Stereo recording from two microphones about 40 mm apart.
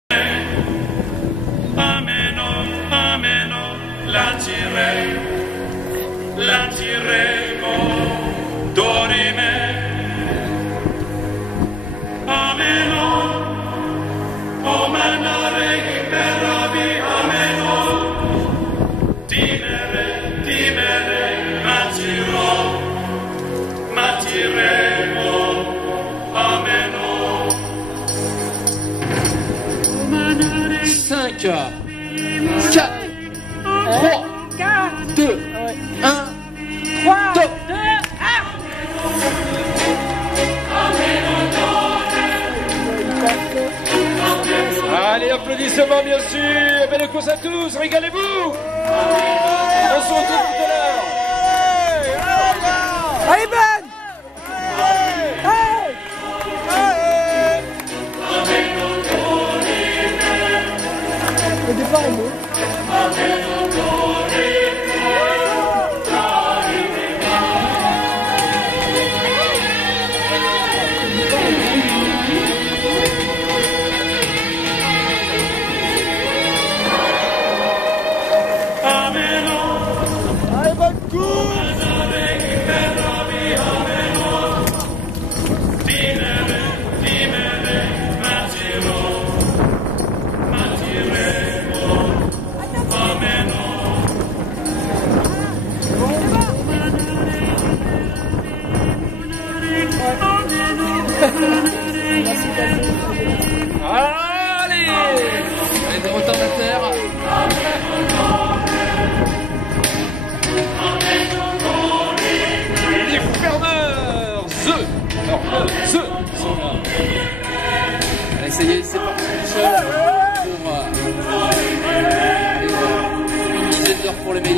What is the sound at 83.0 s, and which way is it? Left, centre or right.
Choir, right.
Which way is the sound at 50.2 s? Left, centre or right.
Centre.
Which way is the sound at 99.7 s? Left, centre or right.
Right.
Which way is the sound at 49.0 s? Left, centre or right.
Right.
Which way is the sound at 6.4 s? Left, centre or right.
Right.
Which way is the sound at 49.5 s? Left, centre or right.
Centre.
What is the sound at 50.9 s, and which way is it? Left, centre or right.
Run, left.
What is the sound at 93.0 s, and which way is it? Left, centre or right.
Music, right.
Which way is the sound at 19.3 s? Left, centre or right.
Right.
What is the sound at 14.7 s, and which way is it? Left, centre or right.
Music, right.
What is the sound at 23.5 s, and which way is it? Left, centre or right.
Music, right.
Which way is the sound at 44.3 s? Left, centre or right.
Right.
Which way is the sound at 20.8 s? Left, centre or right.
Right.